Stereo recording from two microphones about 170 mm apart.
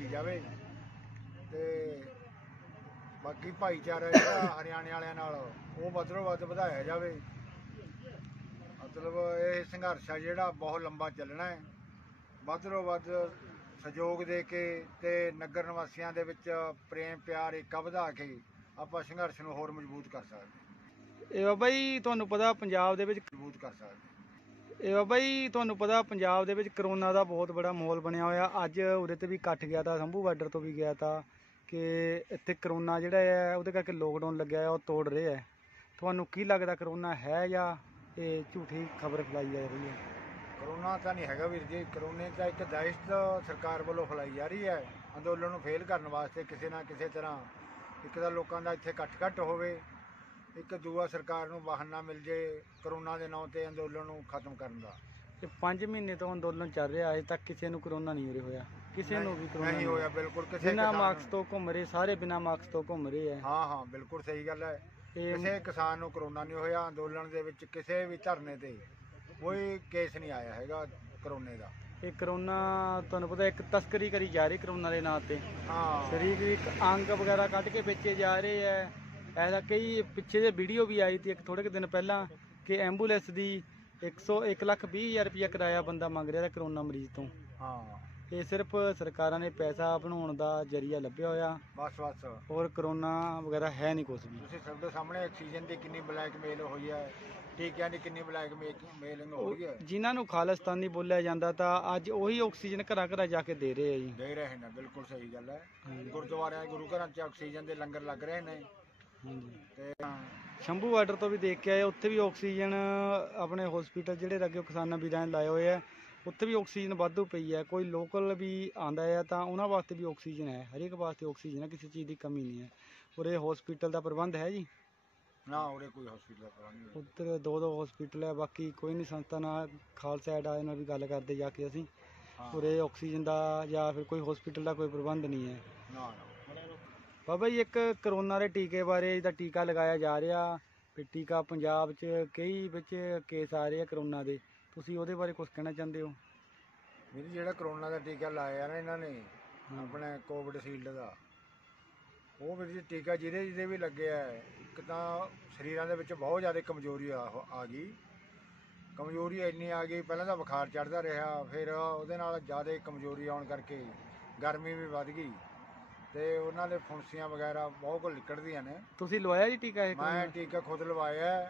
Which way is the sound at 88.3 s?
20° left (ahead or behind).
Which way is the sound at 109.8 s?
Centre (ahead or behind).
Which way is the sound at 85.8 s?
25° left (ahead or behind).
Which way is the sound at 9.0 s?
Centre (ahead or behind).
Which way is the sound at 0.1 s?
Centre (ahead or behind).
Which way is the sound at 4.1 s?
20° left (ahead or behind).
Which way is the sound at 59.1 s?
Centre (ahead or behind).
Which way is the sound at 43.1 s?
Centre (ahead or behind).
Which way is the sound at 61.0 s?
25° left (ahead or behind).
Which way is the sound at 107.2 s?
Centre (ahead or behind).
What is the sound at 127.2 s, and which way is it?
Speech, 5° left (ahead or behind).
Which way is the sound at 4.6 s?
Centre (ahead or behind).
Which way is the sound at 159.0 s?
Centre (ahead or behind).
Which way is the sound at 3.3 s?
5° right (ahead or behind).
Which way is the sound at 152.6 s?
Centre (ahead or behind).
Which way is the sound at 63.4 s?
Centre (ahead or behind).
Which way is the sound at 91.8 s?
5° left (ahead or behind).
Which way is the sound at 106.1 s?
Centre (ahead or behind).